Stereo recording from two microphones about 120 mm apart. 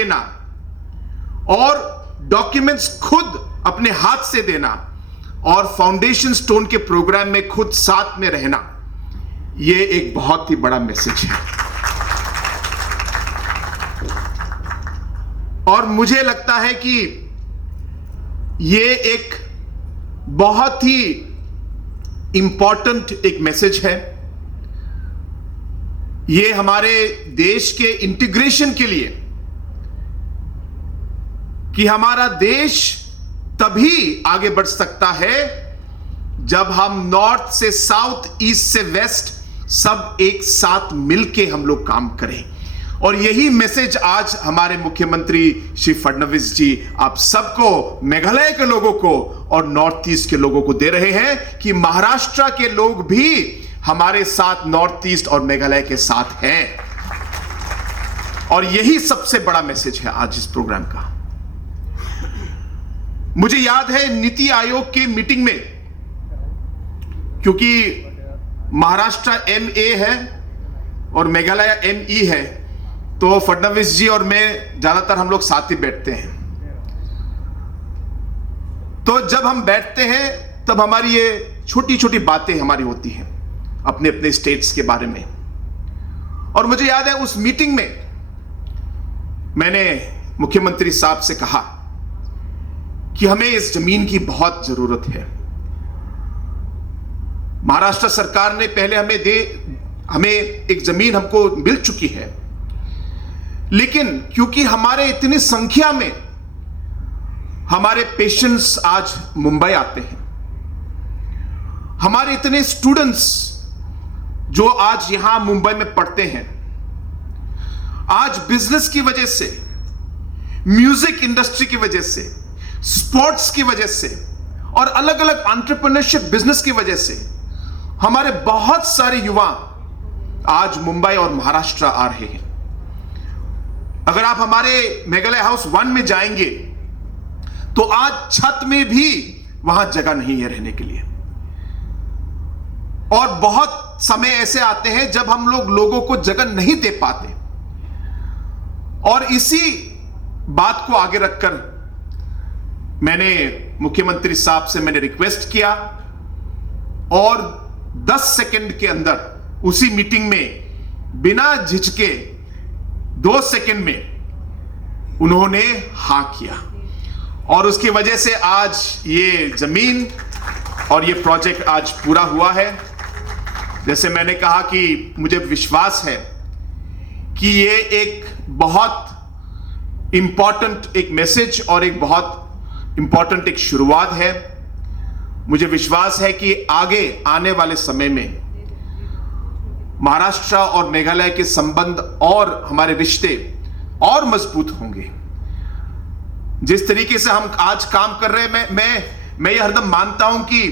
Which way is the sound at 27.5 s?
20° right (ahead or behind).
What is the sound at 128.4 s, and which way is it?
A man's voice, 20° right (ahead or behind).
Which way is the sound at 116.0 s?
25° right (ahead or behind).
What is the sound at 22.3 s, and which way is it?
A man's voice, 25° right (ahead or behind).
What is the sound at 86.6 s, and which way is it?
A man's voice, 25° right (ahead or behind).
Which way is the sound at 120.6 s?
20° right (ahead or behind).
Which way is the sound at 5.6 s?
25° right (ahead or behind).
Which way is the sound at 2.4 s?
25° right (ahead or behind).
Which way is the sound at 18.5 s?
25° right (ahead or behind).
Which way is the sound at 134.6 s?
25° right (ahead or behind).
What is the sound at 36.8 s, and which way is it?
A man's voice, 20° right (ahead or behind).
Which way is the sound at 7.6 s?
25° right (ahead or behind).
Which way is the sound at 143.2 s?
15° left (ahead or behind).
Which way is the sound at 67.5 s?
25° right (ahead or behind).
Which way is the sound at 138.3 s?
20° right (ahead or behind).